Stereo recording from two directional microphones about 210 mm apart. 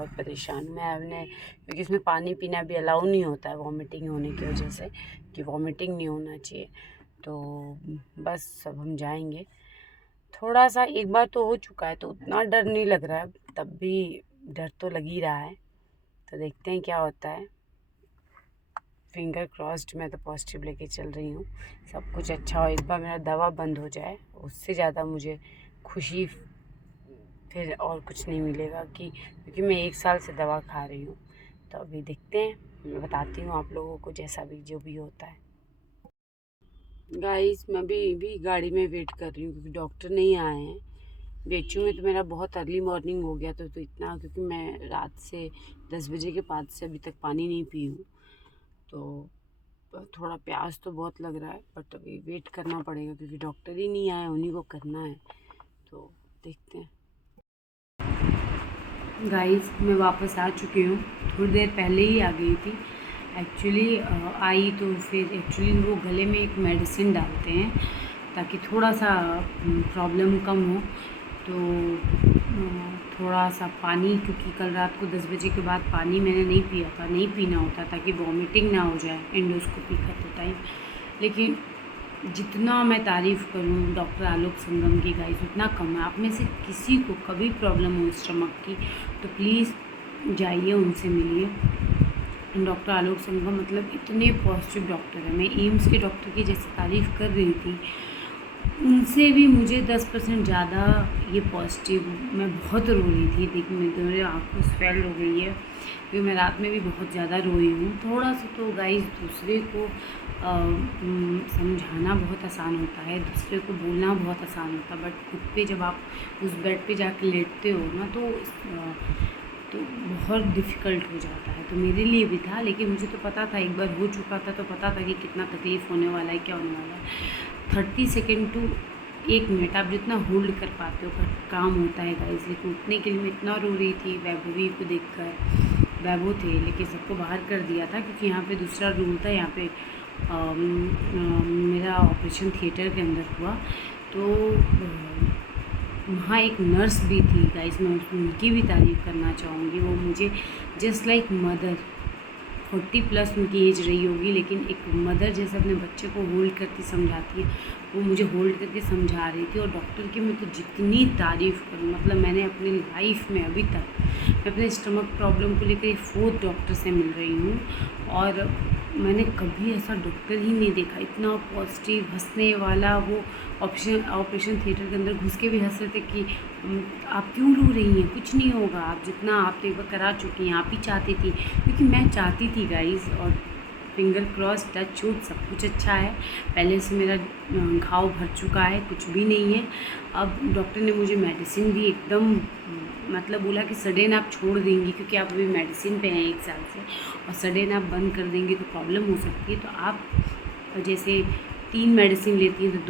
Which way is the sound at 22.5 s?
20° left (ahead or behind).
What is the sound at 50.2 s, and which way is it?
Speech, 15° left (ahead or behind).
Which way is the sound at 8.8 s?
20° left (ahead or behind).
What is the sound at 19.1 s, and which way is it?
Speech, 20° left (ahead or behind).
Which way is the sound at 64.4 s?
15° left (ahead or behind).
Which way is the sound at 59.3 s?
10° left (ahead or behind).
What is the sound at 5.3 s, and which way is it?
Speech, 20° left (ahead or behind).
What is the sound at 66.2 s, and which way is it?
Speech, 20° left (ahead or behind).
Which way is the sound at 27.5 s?
20° left (ahead or behind).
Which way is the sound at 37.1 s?
15° left (ahead or behind).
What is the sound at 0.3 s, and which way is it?
Speech, 25° left (ahead or behind).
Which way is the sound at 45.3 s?
15° left (ahead or behind).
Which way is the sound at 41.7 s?
15° left (ahead or behind).